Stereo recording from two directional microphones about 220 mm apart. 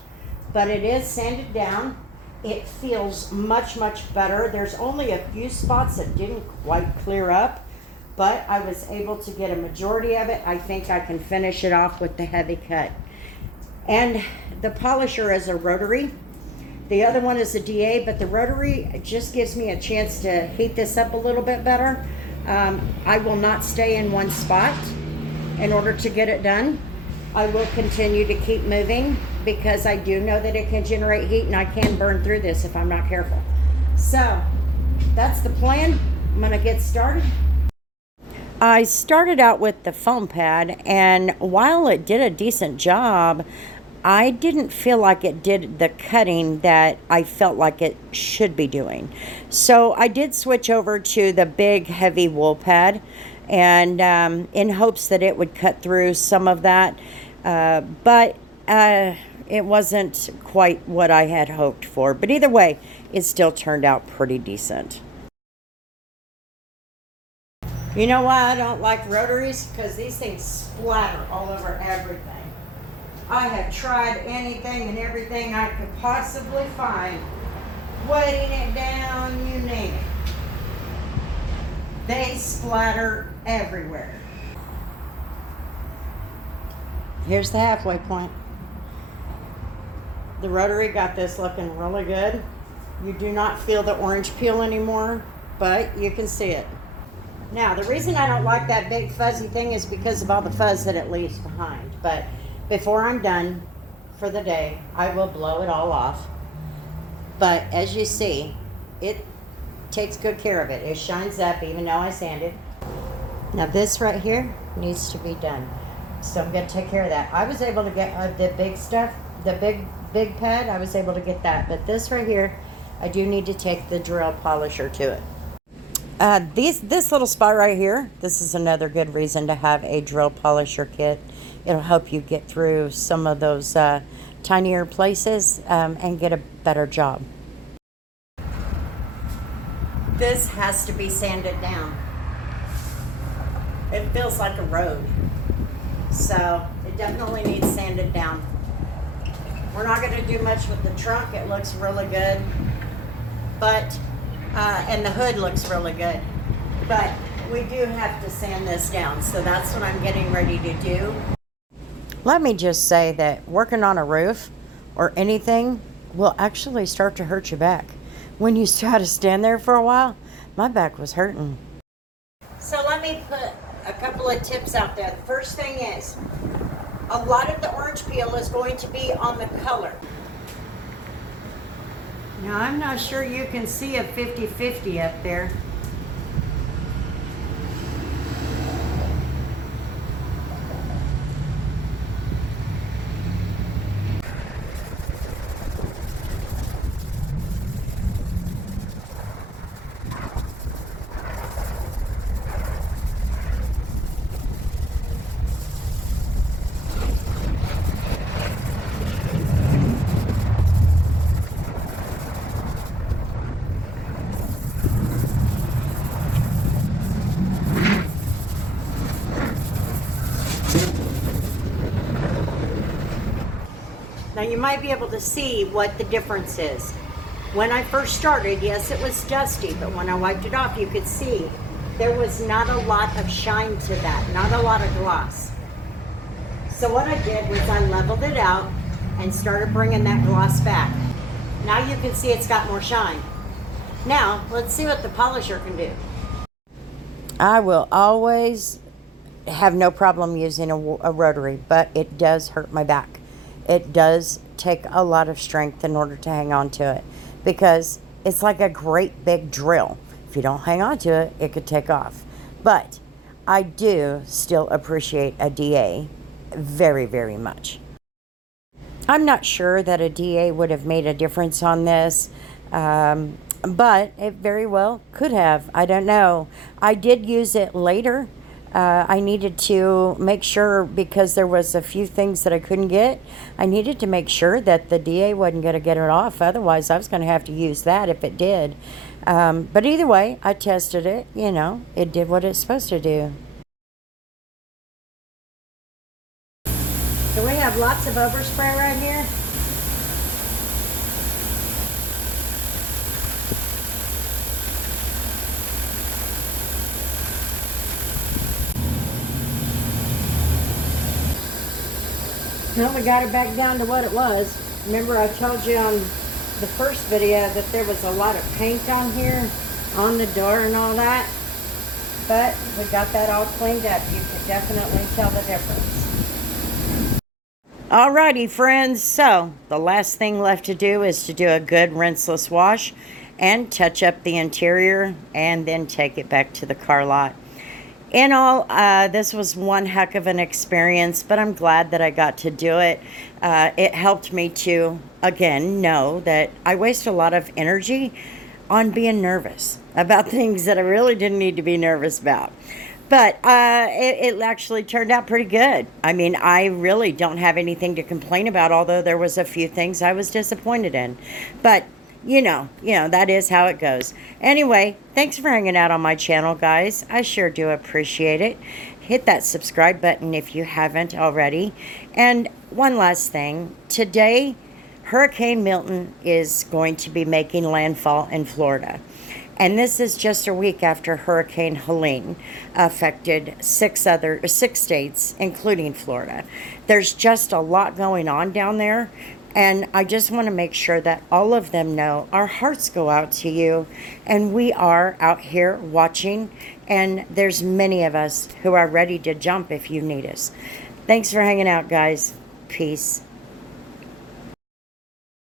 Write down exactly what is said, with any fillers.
but it is sanded down. It feels much, much better. There's only a few spots that didn't quite clear up, but I was able to get a majority of it. I think I can finish it off with the heavy cut. And the polisher is a rotary. The other one is a D A, but the rotary just gives me a chance to heat this up a little bit better. Um, I will not stay in one spot in order to get it done. I will continue to keep moving because I do know that it can generate heat and I can burn through this if I'm not careful. So that's the plan. I'm gonna get started. I started out with the foam pad, and while it did a decent job, I didn't feel like it did the cutting that I felt like it should be doing. So I did switch over to the big heavy wool pad, and um, in hopes that it would cut through some of that, uh, but uh, it wasn't quite what I had hoped for. But either way, it still turned out pretty decent. You know why I don't like rotaries? Because these things splatter all over everything. I have tried anything and everything I could possibly find, weighting it down, you name it. They splatter everywhere. Here's the halfway point. The rotary got this looking really good. You do not feel the orange peel anymore, but you can see it. Now, the reason I don't like that big fuzzy thing is because of all the fuzz that it leaves behind. But before I'm done for the day, I will blow it all off. But as you see, it takes good care of it. It shines up even though I sanded. Now this right here needs to be done. So I'm gonna take care of that. I was able to get uh, the big stuff, the big, big pad, I was able to get that. But this right here, I do need to take the drill polisher to it. Uh, these, this little spot right here, this is another good reason to have a drill polisher kit. It'll help you get through some of those uh, tinier places um, and get a better job. This has to be sanded down. It feels like a road. So it definitely needs sanded down. We're not going to do much with the trunk. It looks really good. But Uh, and the hood looks really good, but we do have to sand this down, so that's what I'm getting ready to do. Let me just say that working on a roof or anything will actually start to hurt your back. When you try to stand there for a while, my back was hurting. So let me put a couple of tips out there. The first thing is, a lot of the orange peel is going to be on the color. Now, I'm not sure you can see a fifty fifty up there. Now you might be able to see what the difference is. When I first started, yes, it was dusty, but when I wiped it off, you could see there was not a lot of shine to that, not a lot of gloss. So what I did was I leveled it out and started bringing that gloss back. Now you can see it's got more shine. Now, let's see what the polisher can do. I will always have no problem using a, a rotary, but it does hurt my back. It does take a lot of strength in order to hang on to it because it's like a great big drill. If you don't hang on to it, it could take off. But I do still appreciate a D A very, very much. I'm not sure that a D A would have made a difference on this, um, but it very well could have. I don't know. I did use it later. Uh, I needed to make sure, because there was a few things that I couldn't get, I needed to make sure that the D A wasn't going to get it off. Otherwise, I was going to have to use that if it did. Um, but either way, I tested it. You know, it did what it's supposed to do. So we have lots of overspray right here. Well, we got it back down to what it was. Remember I told you on the first video that there was a lot of paint on here, on the door and all that. But we got that all cleaned up. You could definitely tell the difference. Alrighty, friends. So the last thing left to do is to do a good rinseless wash and touch up the interior and then take it back to the car lot. In all, uh, this was one heck of an experience, but I'm glad that I got to do it. Uh, it helped me to, again, know that I waste a lot of energy on being nervous about things that I really didn't need to be nervous about. But uh, it, it actually turned out pretty good. I mean, I really don't have anything to complain about, although there was a few things I was disappointed in. But You know, you know, that is how it goes. Anyway, thanks for hanging out on my channel, guys. I sure do appreciate it. Hit that subscribe button if you haven't already. And one last thing. Today, Hurricane Milton is going to be making landfall in Florida. And this is just a week after Hurricane Helene affected six other six states, including Florida. There's just a lot going on down there. And I just want to make sure that all of them know our hearts go out to you. And we are out here watching. And there's many of us who are ready to jump if you need us. Thanks for hanging out, guys. Peace.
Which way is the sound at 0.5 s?
35° left (ahead or behind).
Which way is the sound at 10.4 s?
40° left (ahead or behind).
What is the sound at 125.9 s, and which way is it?
A woman's voice, 15° right (ahead or behind).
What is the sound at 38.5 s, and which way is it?
A woman's voice, 35° right (ahead or behind).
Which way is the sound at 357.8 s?
35° right (ahead or behind).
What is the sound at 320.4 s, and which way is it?
Speech, 30° left (ahead or behind).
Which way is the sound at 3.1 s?
30° left (ahead or behind).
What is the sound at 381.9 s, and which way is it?
A woman's voice, 35° right (ahead or behind).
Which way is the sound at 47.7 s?
30° right (ahead or behind).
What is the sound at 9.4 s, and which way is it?
Speech, 25° left (ahead or behind).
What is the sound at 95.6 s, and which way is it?
A woman's voice, 20° right (ahead or behind).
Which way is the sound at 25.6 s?
40° left (ahead or behind).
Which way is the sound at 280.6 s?
10° right (ahead or behind).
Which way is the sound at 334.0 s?
35° right (ahead or behind).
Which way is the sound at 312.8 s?
30° left (ahead or behind).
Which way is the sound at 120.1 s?
20° right (ahead or behind).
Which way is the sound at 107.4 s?
20° right (ahead or behind).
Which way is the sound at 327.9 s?
35° right (ahead or behind).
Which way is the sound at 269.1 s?
25° right (ahead or behind).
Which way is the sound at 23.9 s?
40° left (ahead or behind).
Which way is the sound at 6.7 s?
30° left (ahead or behind).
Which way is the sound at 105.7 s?
25° right (ahead or behind).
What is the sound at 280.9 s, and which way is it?
A woman's voice, 25° right (ahead or behind).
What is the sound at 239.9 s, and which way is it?
A woman's voice, 10° left (ahead or behind).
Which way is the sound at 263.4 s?
20° right (ahead or behind).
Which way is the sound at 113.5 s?
20° right (ahead or behind).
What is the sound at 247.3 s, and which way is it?
Speech, 20° right (ahead or behind).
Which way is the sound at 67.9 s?
5° right (ahead or behind).